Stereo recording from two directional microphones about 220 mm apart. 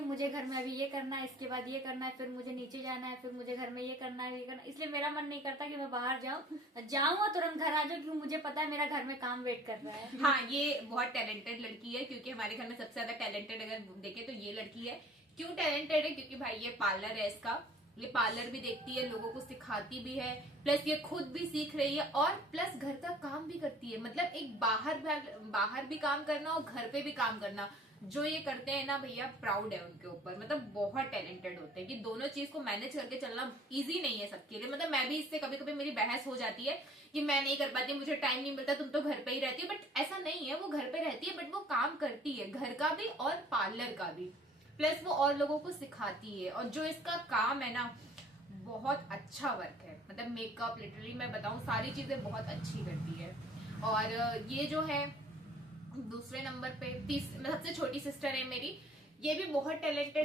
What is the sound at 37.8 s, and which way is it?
A woman's voice, centre (ahead or behind).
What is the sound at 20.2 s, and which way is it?
A woman's voice, centre (ahead or behind).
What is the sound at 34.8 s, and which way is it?
A woman's voice, centre (ahead or behind).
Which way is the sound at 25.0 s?
Centre (ahead or behind).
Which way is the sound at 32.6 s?
Centre (ahead or behind).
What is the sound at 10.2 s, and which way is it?
A woman's voice, centre (ahead or behind).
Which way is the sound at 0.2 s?
15° right (ahead or behind).